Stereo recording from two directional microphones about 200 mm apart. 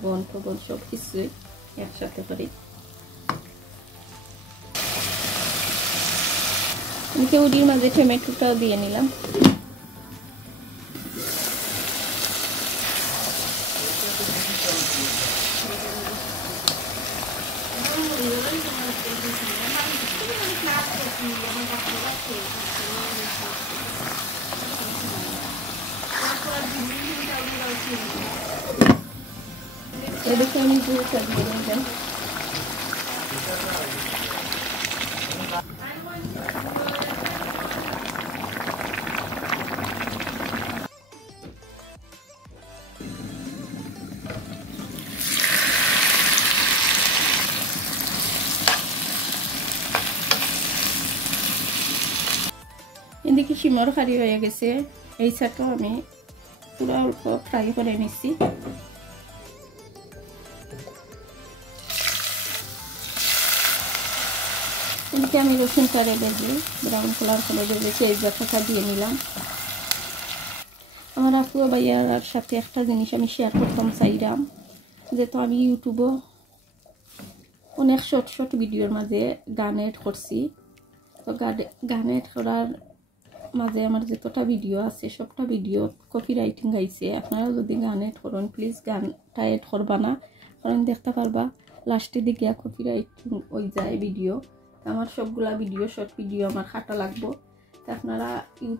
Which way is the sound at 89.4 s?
25° right (ahead or behind).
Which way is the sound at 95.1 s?
10° right (ahead or behind).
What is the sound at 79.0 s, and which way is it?
Speech, 20° right (ahead or behind).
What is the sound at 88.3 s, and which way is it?
Speech, 15° right (ahead or behind).